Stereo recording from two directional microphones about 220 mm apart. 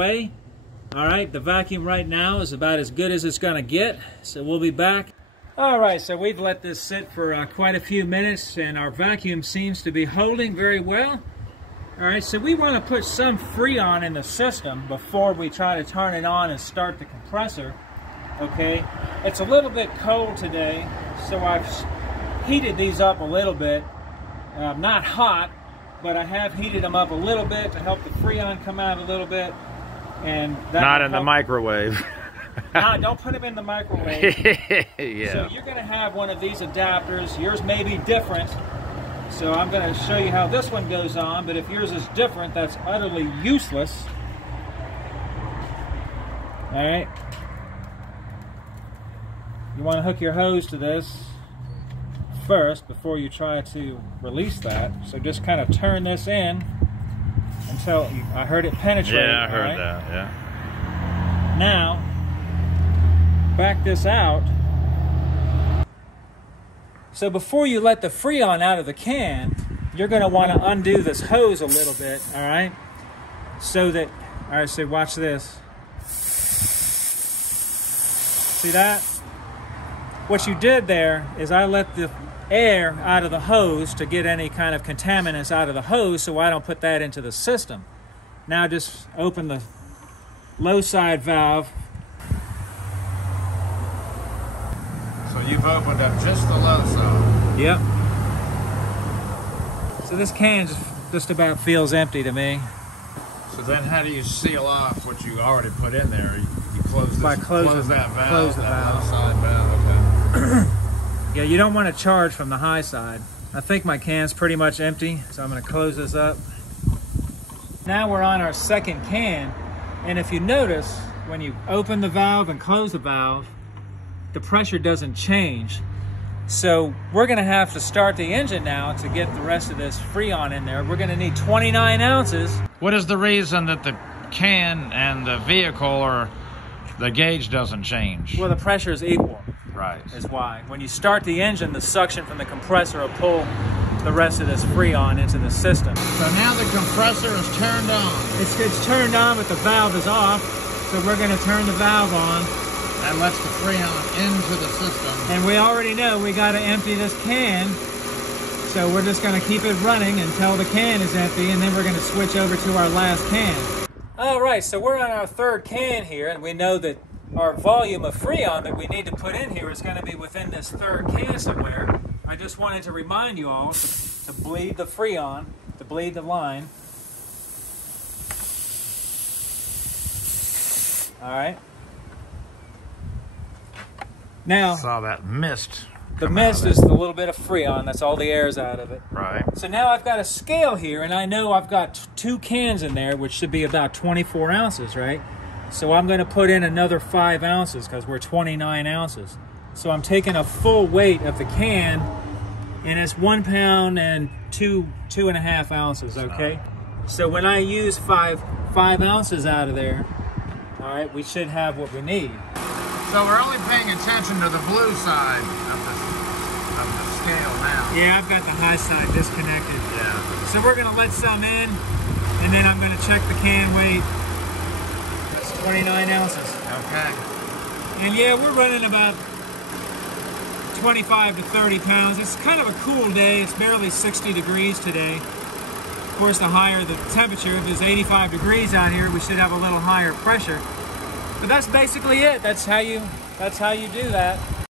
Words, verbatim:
All right, the vacuum right now is about as good as it's gonna get, so we'll be back. All right, so we've let this sit for uh, quite a few minutes, and our vacuum seems to be holding very well. All right, so we want to put some Freon in the system before we try to turn it on and start the compressor. Okay, it's a little bit cold today, so I've heated these up a little bit. Uh, not hot, but I have heated them up a little bit to help the Freon come out a little bit. And that not in the microwave. No, don't put them in the microwave. Yeah. So you're going to have one of these adapters. Yours may be different. So I'm going to show you how this one goes on. But if yours is different, that's utterly useless. All right. You want to hook your hose to this first before you try to release that. So just kind of turn this in until you, I heard it penetrate. Yeah, I heard right? that, yeah. Now, back this out. So before you let the Freon out of the can, you're going to want to undo this hose a little bit, all right? So that, all right, so watch this. See that? What you did there is I let the air out of the hose to get any kind of contaminants out of the hose, so I don't put that into the system. Now just open the low side valve. So you've opened up just the low side. Yep. So this can just, just about feels empty to me. So then how do you seal off what you already put in there? You, you close, this, By closing, close that valve, close the that valve. Low side valve, okay. Yeah, you don't want to charge from the high side. I think my can's pretty much empty, so I'm going to close this up. Now we're on our second can, and if you notice, when you open the valve and close the valve, the pressure doesn't change. So we're going to have to start the engine now to get the rest of this Freon in there. We're going to need twenty-nine ounces. What is the reason that the can and the vehicle or the gauge doesn't change? Well, the pressure is equal. Right. Is why. When you start the engine, the suction from the compressor will pull the rest of this Freon into the system. So now the compressor is turned on. It's, it's turned on, but the valve is off. So we're going to turn the valve on. That lets the Freon into the system. And we already know we got to empty this can. So we're just going to keep it running until the can is empty, and then we're going to switch over to our last can. All right, so we're on our third can here, and we know that our volume of Freon that we need to put in here is going to be within this third can somewhere. I just wanted to remind you all to, to bleed the Freon, to bleed the line. All right. Now, saw that mist. The mist is the little bit of Freon. That's all the air's out of it. Right. So now I've got a scale here, and I know I've got two cans in there, which should be about twenty-four ounces, right? So I'm going to put in another five ounces because we're twenty-nine ounces. So I'm taking a full weight of the can, and it's one pound and two two and a half ounces. Okay. So when I use five five ounces out of there, all right, we should have what we need. So we're only paying attention to the blue side of the, of the scale now. Yeah, I've got the high side disconnected. Yeah. So we're going to let some in, and then I'm going to check the can weight. That's twenty-nine ounces. Okay. And yeah, we're running about twenty-five to thirty pounds. It's kind of a cool day. It's barely sixty degrees today. Of course, the higher the temperature, if it's eighty-five degrees out here, we should have a little higher pressure. But that's basically it. That's how you, that's how you do that.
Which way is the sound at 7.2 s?
50° left (ahead or behind).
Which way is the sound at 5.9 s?
35° left (ahead or behind).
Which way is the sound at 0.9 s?
30° left (ahead or behind).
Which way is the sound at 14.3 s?
25° left (ahead or behind).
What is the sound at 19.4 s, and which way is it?
Speech, 20° left (ahead or behind).